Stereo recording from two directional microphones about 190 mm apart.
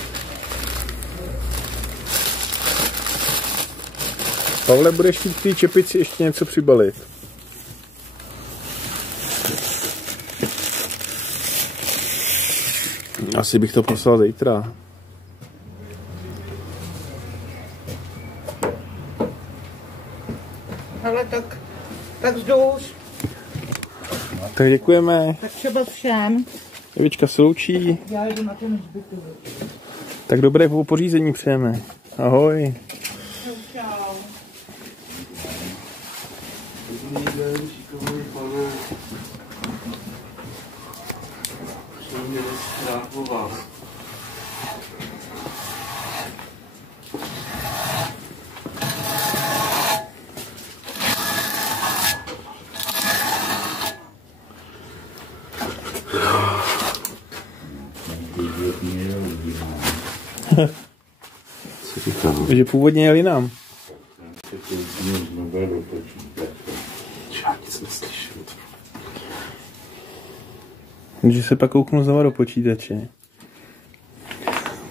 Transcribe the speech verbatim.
Pavle, budeš chtít k té čepici ještě něco přibalit? Asi bych to poslal zítra. Ale tak, tak zdůž. Tak děkujeme. Tak třeba všem. Evička se loučí. Já jdu na ten zbytek. Tak dobré pořízení přejeme. Ahoj. Čau. Dobrý den, šikovný pane. Jsem měl strach o vás. Co říkám? Že původně jeli nám. Já nic neslyšel. Že se pak kouknu znova do počítače.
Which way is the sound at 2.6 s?
25° right (ahead or behind).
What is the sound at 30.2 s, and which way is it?
Speech, 15° left (ahead or behind).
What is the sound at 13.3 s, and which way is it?
Speech, 20° left (ahead or behind).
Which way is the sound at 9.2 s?
35° right (ahead or behind).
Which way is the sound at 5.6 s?
10° left (ahead or behind).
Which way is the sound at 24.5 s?
20° left (ahead or behind).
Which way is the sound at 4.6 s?
25° left (ahead or behind).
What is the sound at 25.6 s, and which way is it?
Speech, 40° left (ahead or behind).